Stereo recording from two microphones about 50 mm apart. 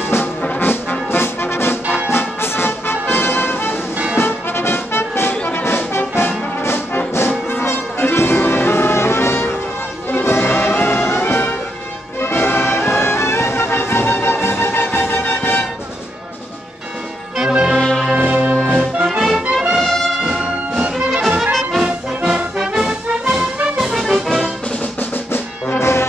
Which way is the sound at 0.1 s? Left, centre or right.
Left.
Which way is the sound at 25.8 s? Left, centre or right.
Left.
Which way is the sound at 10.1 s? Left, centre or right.
Left.